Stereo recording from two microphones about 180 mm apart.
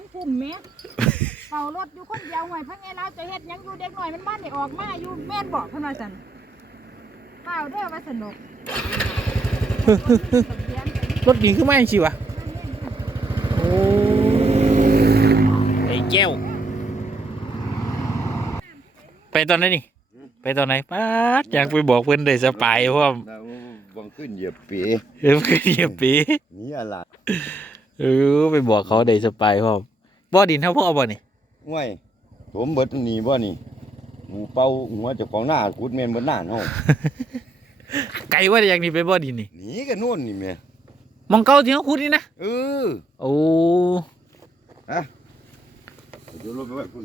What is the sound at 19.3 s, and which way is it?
Speech, 5° left (ahead or behind).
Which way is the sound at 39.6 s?
65° left (ahead or behind).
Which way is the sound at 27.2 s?
10° left (ahead or behind).